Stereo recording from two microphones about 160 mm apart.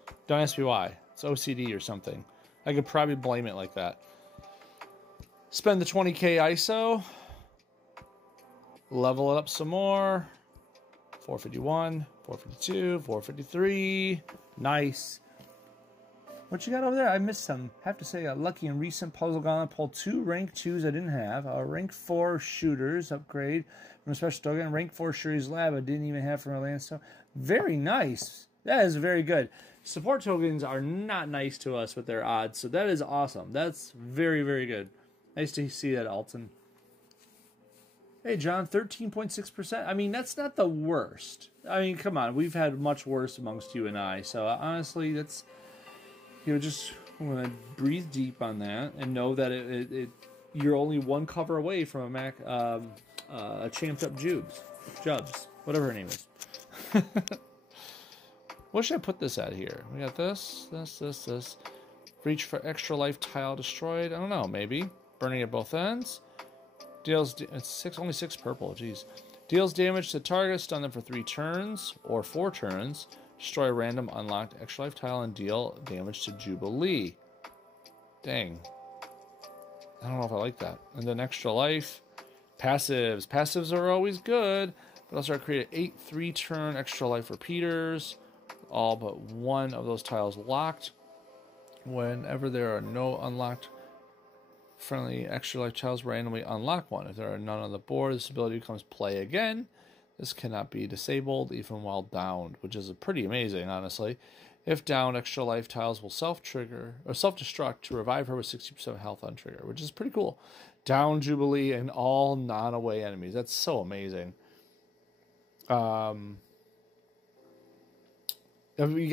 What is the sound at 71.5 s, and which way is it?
Speech, centre (ahead or behind).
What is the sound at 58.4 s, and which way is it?
Speech, 5° left (ahead or behind).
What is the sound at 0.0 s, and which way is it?
Speech, centre (ahead or behind).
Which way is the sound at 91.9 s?
Centre (ahead or behind).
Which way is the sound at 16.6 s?
20° right (ahead or behind).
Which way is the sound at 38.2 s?
Centre (ahead or behind).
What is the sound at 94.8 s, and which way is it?
Speech, centre (ahead or behind).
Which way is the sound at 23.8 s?
20° right (ahead or behind).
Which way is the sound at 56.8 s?
Centre (ahead or behind).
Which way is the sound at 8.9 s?
Centre (ahead or behind).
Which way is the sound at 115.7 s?
10° right (ahead or behind).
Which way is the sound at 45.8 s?
Centre (ahead or behind).